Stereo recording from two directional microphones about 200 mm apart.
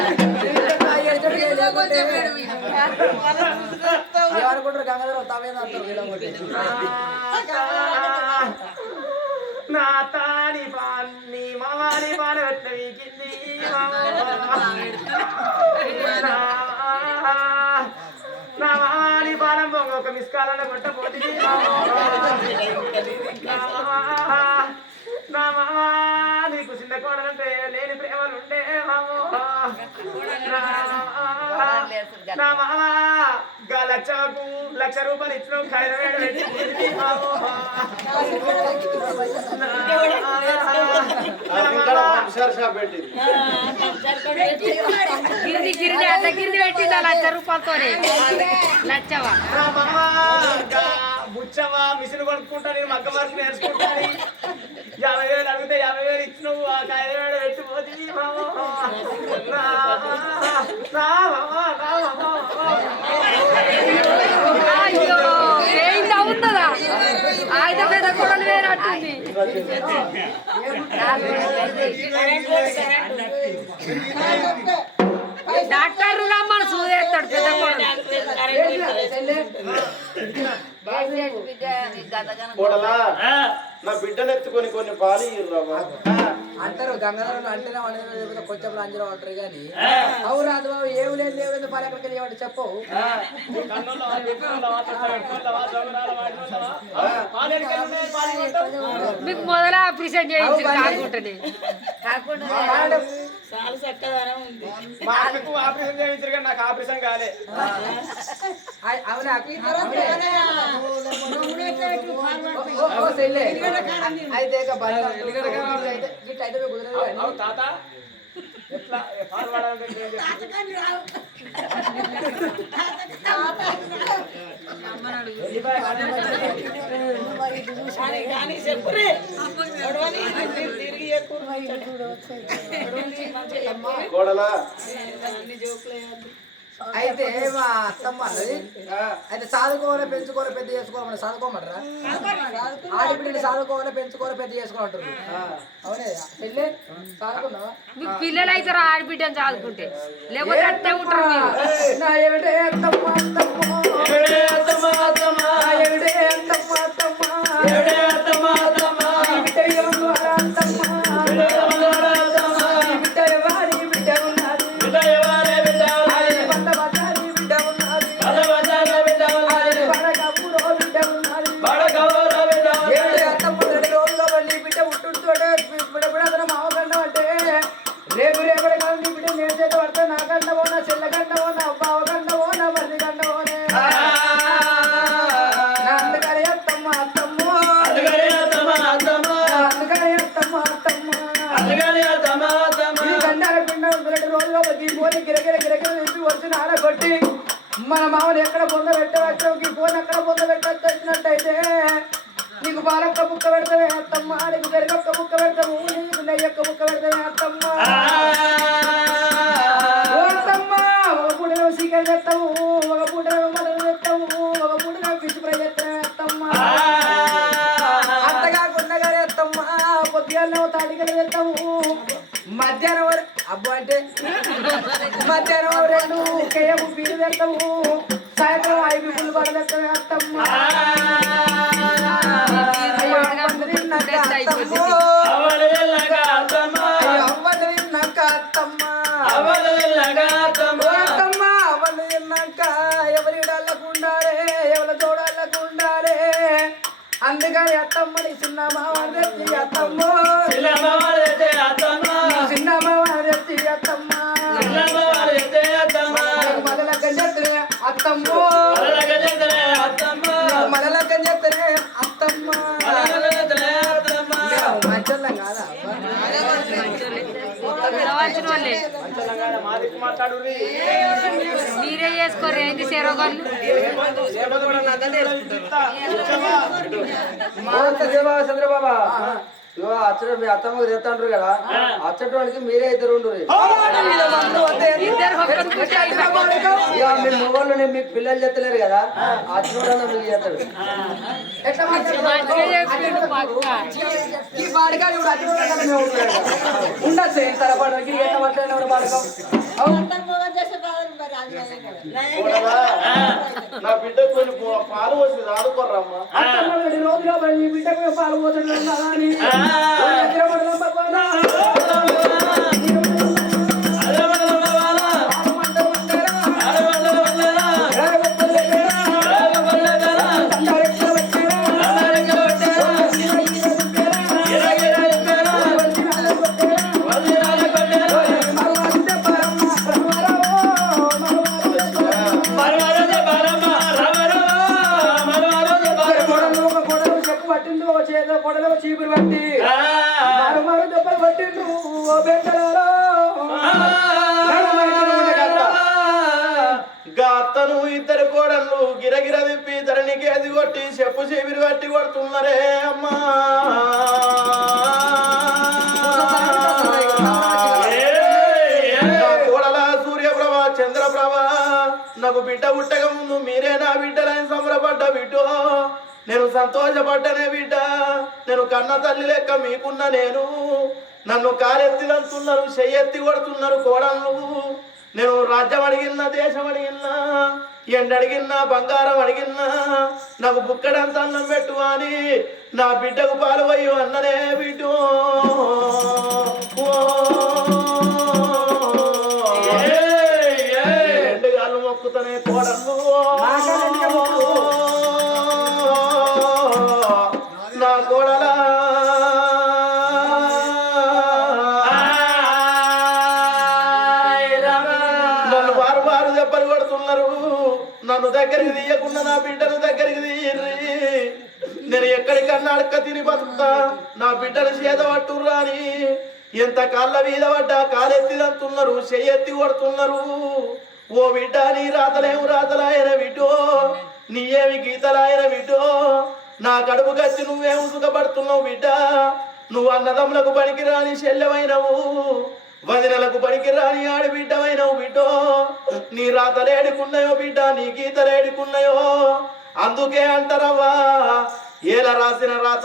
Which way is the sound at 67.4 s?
Centre (ahead or behind).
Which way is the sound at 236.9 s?
20° right (ahead or behind).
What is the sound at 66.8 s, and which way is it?
Chatter, 60° right (ahead or behind).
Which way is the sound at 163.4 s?
Centre (ahead or behind).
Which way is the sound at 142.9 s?
20° right (ahead or behind).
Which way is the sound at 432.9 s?
Centre (ahead or behind).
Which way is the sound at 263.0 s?
Centre (ahead or behind).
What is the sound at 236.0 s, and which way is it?
Music, centre (ahead or behind).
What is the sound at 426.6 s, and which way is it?
A man's voice, centre (ahead or behind).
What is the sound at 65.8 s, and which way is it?
Chatter, centre (ahead or behind).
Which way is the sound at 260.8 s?
15° right (ahead or behind).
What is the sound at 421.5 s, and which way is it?
A man's voice, centre (ahead or behind).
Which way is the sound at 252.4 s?
15° right (ahead or behind).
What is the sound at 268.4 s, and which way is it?
Chatter, centre (ahead or behind).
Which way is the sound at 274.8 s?
40° right (ahead or behind).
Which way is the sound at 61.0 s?
15° right (ahead or behind).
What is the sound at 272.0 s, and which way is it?
Speech, centre (ahead or behind).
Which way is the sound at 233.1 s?
Centre (ahead or behind).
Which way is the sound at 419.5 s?
Centre (ahead or behind).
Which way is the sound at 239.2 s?
Centre (ahead or behind).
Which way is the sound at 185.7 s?
Centre (ahead or behind).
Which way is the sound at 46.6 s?
Centre (ahead or behind).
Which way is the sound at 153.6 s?
Centre (ahead or behind).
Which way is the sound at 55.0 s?
15° right (ahead or behind).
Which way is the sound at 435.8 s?
Centre (ahead or behind).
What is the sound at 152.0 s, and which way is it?
A woman's voice, 15° right (ahead or behind).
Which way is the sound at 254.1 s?
Centre (ahead or behind).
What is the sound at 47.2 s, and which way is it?
Speech, centre (ahead or behind).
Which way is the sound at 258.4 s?
15° right (ahead or behind).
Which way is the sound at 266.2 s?
40° right (ahead or behind).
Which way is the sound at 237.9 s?
20° right (ahead or behind).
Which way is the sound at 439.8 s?
Centre (ahead or behind).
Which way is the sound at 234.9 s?
20° right (ahead or behind).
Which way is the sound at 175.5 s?
Centre (ahead or behind).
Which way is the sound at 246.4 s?
15° right (ahead or behind).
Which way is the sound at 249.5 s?
Centre (ahead or behind).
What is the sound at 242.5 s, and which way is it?
Music, 20° right (ahead or behind).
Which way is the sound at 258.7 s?
Centre (ahead or behind).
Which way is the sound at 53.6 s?
35° left (ahead or behind).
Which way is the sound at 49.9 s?
15° right (ahead or behind).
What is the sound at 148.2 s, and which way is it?
Music, centre (ahead or behind).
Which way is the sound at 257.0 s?
15° right (ahead or behind).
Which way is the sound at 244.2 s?
Centre (ahead or behind).